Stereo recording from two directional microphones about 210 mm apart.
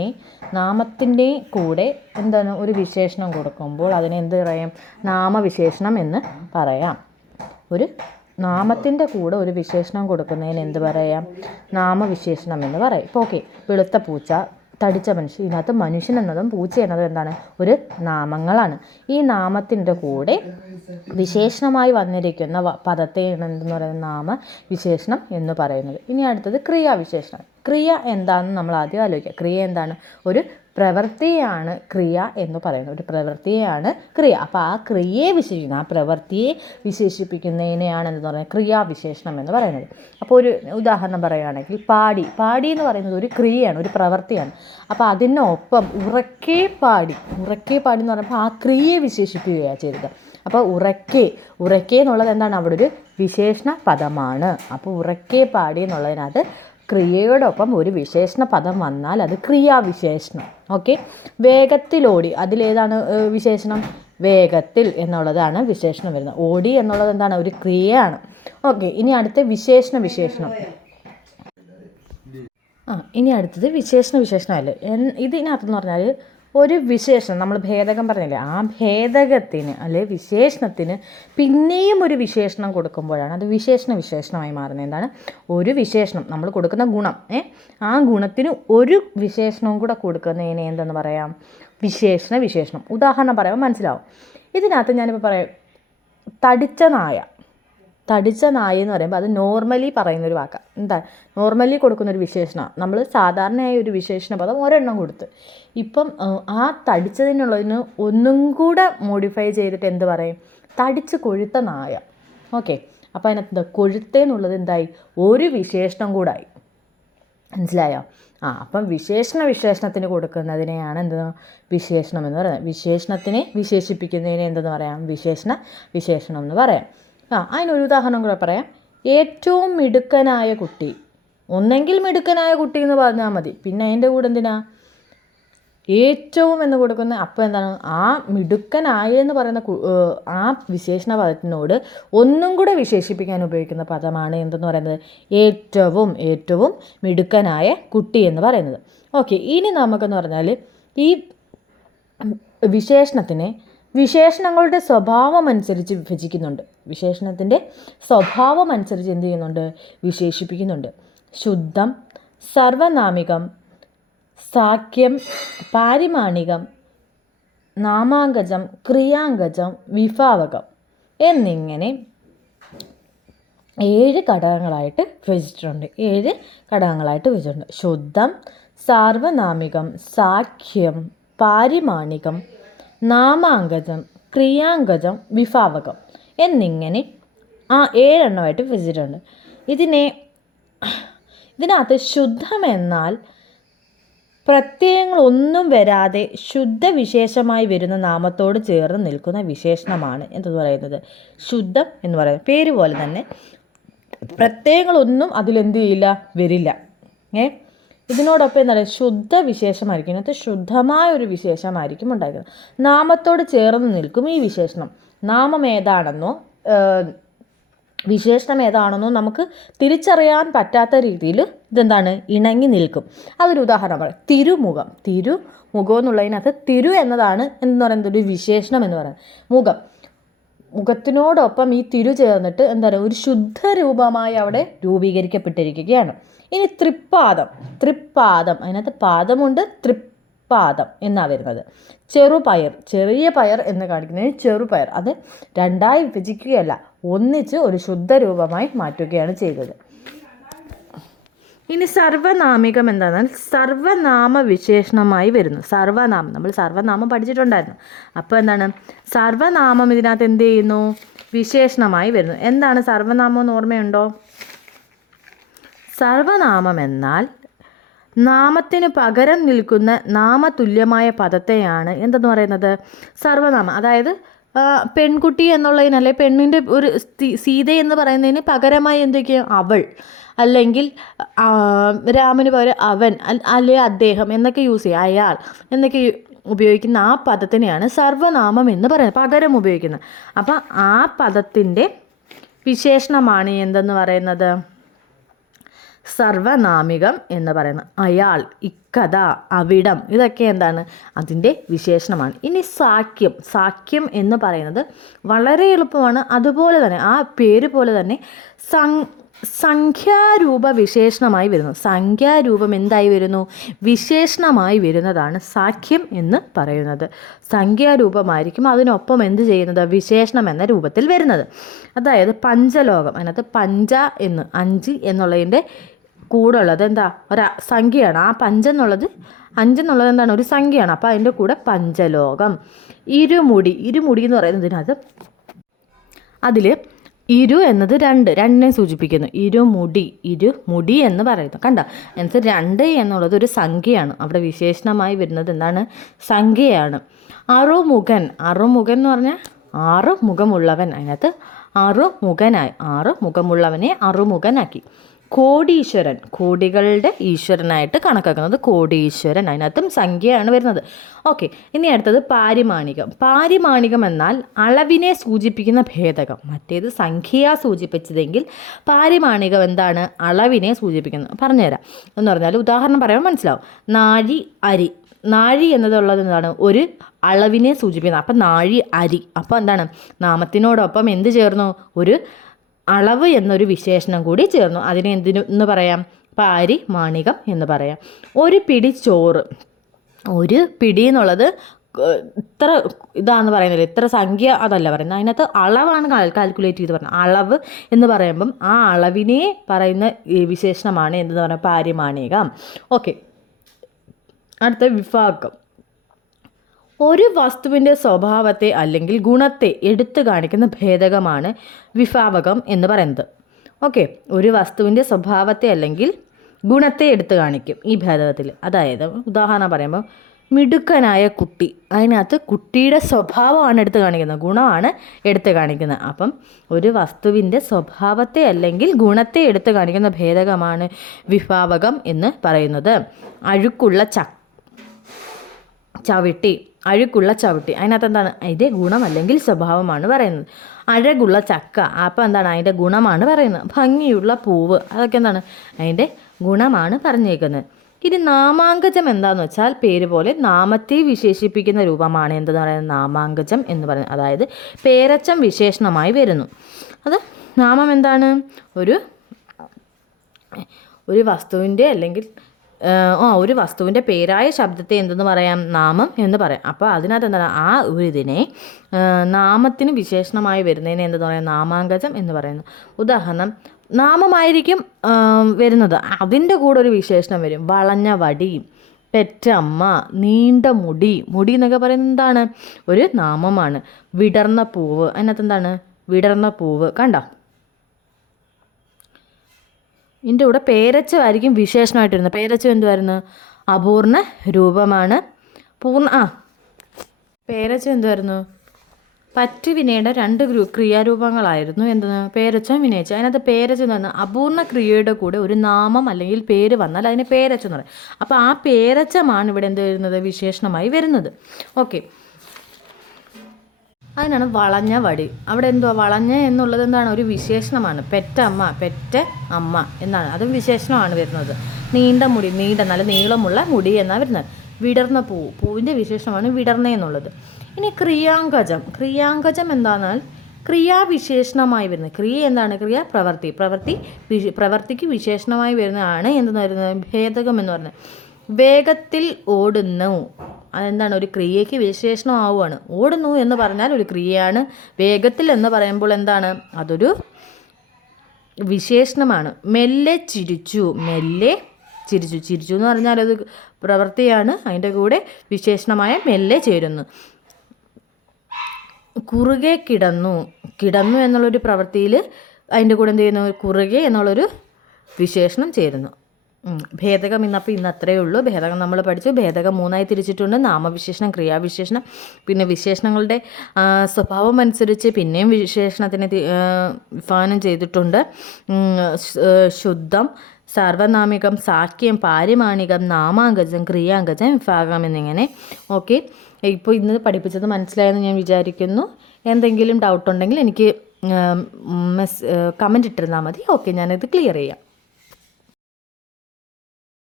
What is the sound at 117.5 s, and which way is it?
A woman's voice, 15° left (ahead or behind).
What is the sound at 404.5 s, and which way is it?
Speech, 35° left (ahead or behind).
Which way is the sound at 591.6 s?
20° left (ahead or behind).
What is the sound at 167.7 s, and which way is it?
A woman's voice, 20° left (ahead or behind).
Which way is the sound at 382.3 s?
35° left (ahead or behind).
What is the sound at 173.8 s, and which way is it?
A woman's voice, 25° left (ahead or behind).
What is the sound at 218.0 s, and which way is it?
A woman's voice, 25° left (ahead or behind).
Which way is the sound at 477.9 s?
45° left (ahead or behind).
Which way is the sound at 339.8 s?
35° left (ahead or behind).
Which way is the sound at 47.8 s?
15° left (ahead or behind).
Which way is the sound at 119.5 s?
10° left (ahead or behind).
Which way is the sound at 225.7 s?
5° left (ahead or behind).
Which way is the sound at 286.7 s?
35° left (ahead or behind).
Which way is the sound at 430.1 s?
45° left (ahead or behind).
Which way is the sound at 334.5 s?
40° left (ahead or behind).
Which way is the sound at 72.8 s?
30° left (ahead or behind).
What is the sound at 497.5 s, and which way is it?
A woman's voice, 35° left (ahead or behind).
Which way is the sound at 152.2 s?
20° left (ahead or behind).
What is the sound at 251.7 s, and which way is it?
A woman's voice, 45° left (ahead or behind).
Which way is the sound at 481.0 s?
50° left (ahead or behind).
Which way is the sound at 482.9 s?
50° left (ahead or behind).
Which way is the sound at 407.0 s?
35° left (ahead or behind).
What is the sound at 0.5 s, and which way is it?
A woman's voice, 20° left (ahead or behind).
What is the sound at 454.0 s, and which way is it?
Speech, 50° left (ahead or behind).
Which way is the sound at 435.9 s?
50° left (ahead or behind).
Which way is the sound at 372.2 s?
30° left (ahead or behind).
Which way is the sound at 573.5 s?
40° left (ahead or behind).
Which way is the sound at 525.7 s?
35° left (ahead or behind).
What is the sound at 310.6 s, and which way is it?
A woman's voice, 40° left (ahead or behind).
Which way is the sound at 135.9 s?
25° left (ahead or behind).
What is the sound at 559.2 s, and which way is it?
Speech, 40° left (ahead or behind).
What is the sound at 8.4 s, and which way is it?
A woman's voice, 15° left (ahead or behind).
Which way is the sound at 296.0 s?
45° left (ahead or behind).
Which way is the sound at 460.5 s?
40° left (ahead or behind).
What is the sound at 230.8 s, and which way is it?
A woman's voice, 20° left (ahead or behind).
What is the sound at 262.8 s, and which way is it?
A woman's voice, 50° left (ahead or behind).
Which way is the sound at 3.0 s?
20° left (ahead or behind).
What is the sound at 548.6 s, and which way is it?
A woman's voice, 40° left (ahead or behind).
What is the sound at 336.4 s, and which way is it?
A woman's voice, 45° left (ahead or behind).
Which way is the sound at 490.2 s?
50° left (ahead or behind).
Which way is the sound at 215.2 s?
25° left (ahead or behind).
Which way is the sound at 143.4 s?
10° left (ahead or behind).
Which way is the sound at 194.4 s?
25° left (ahead or behind).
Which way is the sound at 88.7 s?
Centre (ahead or behind).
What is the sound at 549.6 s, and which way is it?
Speech, 40° left (ahead or behind).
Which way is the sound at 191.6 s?
25° left (ahead or behind).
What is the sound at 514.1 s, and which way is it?
A woman's voice, 40° left (ahead or behind).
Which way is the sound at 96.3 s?
10° left (ahead or behind).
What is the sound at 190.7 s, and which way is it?
Cough, 30° left (ahead or behind).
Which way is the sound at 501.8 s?
45° left (ahead or behind).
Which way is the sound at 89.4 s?
15° left (ahead or behind).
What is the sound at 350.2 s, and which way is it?
A woman's voice, 25° left (ahead or behind).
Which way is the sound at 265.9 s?
50° left (ahead or behind).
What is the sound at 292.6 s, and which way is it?
A woman's voice, 35° left (ahead or behind).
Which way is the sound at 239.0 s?
25° left (ahead or behind).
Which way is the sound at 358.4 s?
40° left (ahead or behind).